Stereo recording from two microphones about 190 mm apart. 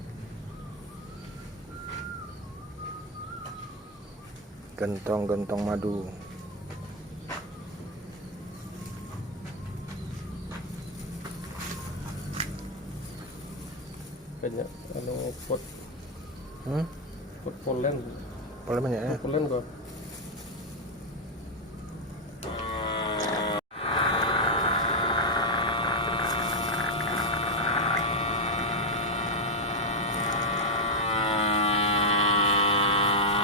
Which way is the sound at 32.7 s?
25° left (ahead or behind).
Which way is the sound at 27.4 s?
35° left (ahead or behind).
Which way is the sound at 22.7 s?
25° left (ahead or behind).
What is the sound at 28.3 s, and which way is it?
Vehicle, 40° left (ahead or behind).